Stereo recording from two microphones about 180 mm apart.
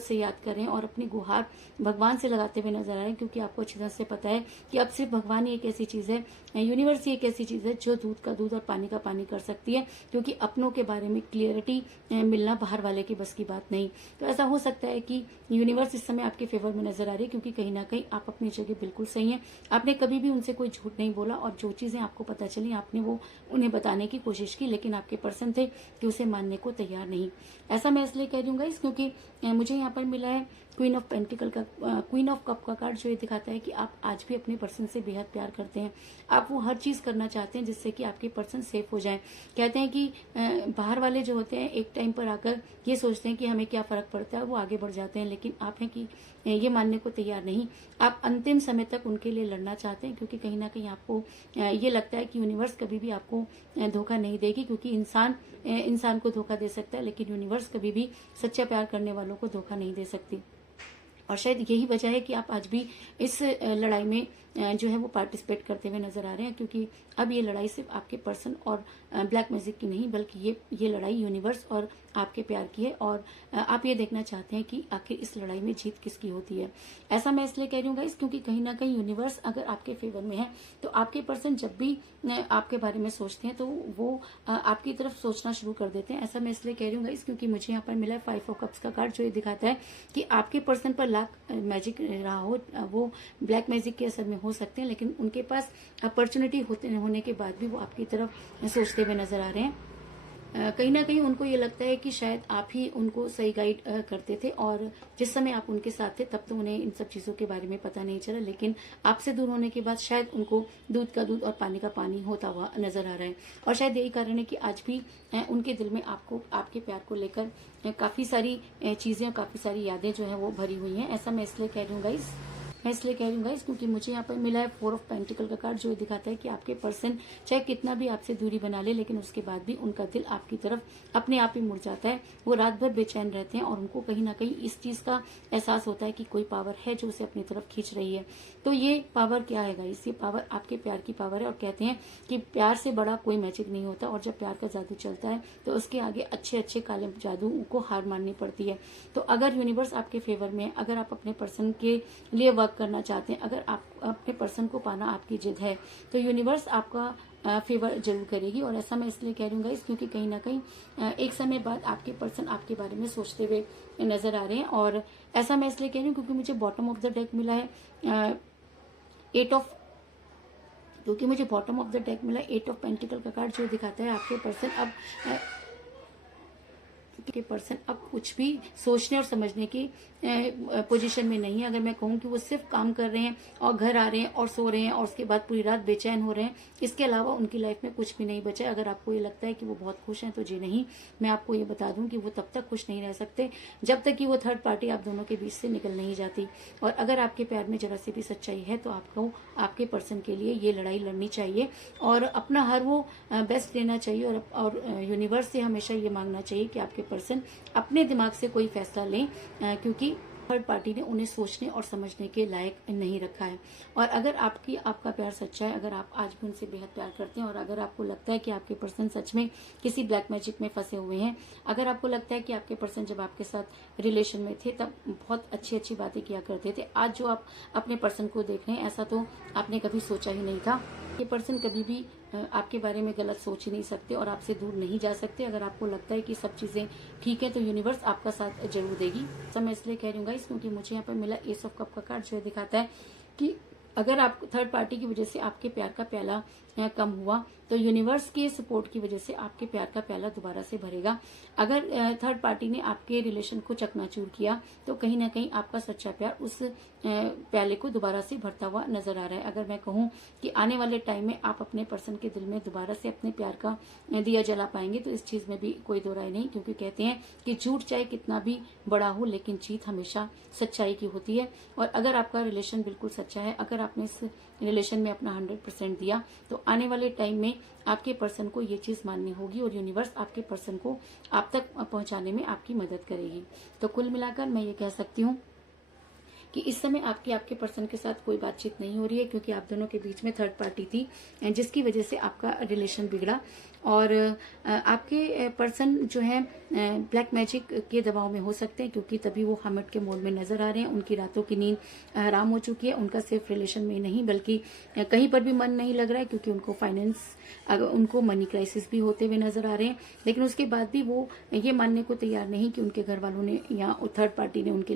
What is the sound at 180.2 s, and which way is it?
Speech, 40° right (ahead or behind).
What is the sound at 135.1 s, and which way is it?
A woman's voice, 35° right (ahead or behind).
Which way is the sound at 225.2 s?
35° right (ahead or behind).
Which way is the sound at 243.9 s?
30° right (ahead or behind).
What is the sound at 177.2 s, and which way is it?
Speech, 40° right (ahead or behind).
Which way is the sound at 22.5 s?
35° right (ahead or behind).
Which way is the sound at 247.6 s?
35° right (ahead or behind).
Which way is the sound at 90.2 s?
40° right (ahead or behind).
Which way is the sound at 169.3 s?
35° right (ahead or behind).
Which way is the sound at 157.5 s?
30° right (ahead or behind).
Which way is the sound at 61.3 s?
40° right (ahead or behind).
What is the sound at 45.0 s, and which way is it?
A woman's voice, 40° right (ahead or behind).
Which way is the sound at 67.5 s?
35° right (ahead or behind).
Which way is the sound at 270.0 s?
30° right (ahead or behind).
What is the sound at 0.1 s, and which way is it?
A woman's voice, 35° right (ahead or behind).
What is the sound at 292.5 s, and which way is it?
Speech, 45° right (ahead or behind).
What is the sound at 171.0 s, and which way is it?
Speech, 35° right (ahead or behind).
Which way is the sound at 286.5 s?
30° right (ahead or behind).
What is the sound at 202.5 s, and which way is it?
Speech, 40° right (ahead or behind).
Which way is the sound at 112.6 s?
45° right (ahead or behind).